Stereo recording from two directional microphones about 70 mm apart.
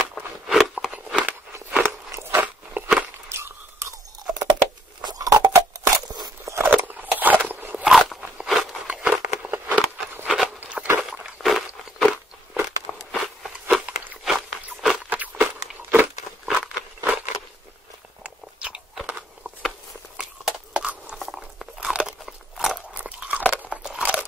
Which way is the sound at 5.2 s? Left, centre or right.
Right.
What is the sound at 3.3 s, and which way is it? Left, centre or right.
Whispering, right.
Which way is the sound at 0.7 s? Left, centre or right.
Centre.